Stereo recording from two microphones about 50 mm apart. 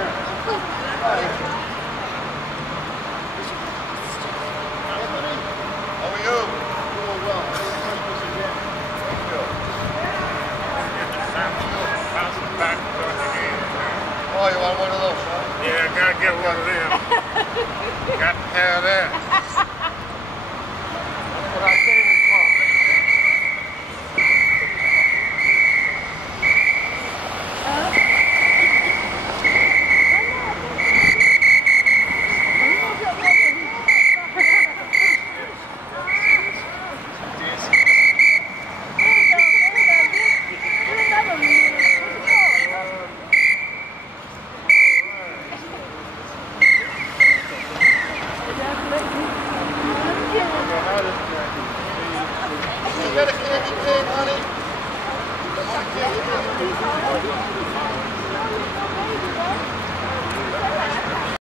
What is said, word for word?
Oh, you want one of those, huh? Yeah, gotta get one of them. Got to have that. That's what I came for. You got a candy cane, honey? You want a candy cane?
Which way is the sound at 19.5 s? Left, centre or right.
Left.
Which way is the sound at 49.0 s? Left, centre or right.
Right.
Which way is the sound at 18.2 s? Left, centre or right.
Left.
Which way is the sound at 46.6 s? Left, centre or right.
Centre.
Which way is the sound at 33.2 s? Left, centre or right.
Centre.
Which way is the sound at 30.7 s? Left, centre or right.
Centre.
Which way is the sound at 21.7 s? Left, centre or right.
Centre.